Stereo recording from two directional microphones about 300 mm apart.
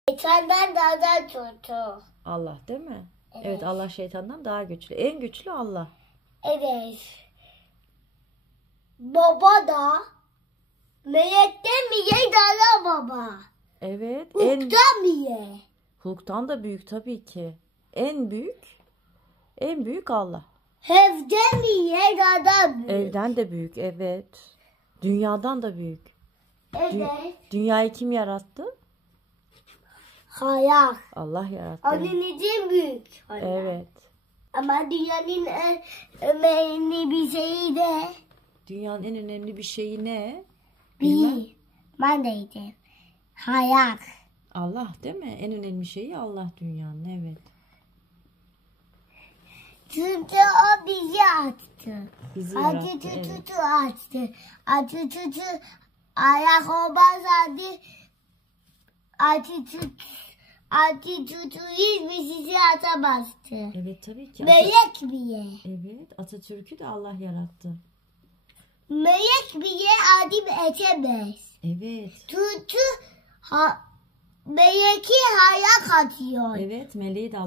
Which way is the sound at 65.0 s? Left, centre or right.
Right.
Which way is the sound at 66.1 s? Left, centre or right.
Centre.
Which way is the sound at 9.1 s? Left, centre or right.
Centre.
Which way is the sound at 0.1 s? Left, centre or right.
Centre.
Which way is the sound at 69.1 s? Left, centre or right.
Centre.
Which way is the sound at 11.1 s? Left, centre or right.
Centre.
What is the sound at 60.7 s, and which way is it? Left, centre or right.
Child singing, centre.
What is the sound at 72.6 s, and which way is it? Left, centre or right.
Child singing, centre.